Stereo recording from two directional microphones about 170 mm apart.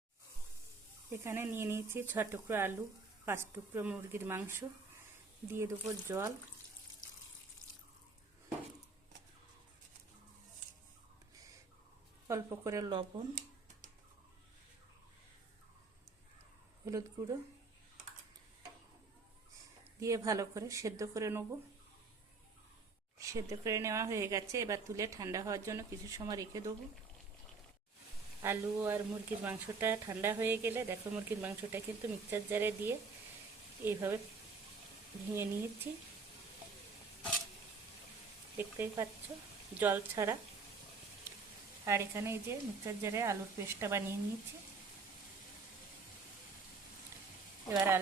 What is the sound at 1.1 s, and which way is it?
Speech, 15° right (ahead or behind).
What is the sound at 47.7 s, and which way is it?
Speech, 15° right (ahead or behind).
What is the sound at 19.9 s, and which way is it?
Speech, 20° right (ahead or behind).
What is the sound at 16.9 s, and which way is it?
Speech, 20° right (ahead or behind).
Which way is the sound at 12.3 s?
15° right (ahead or behind).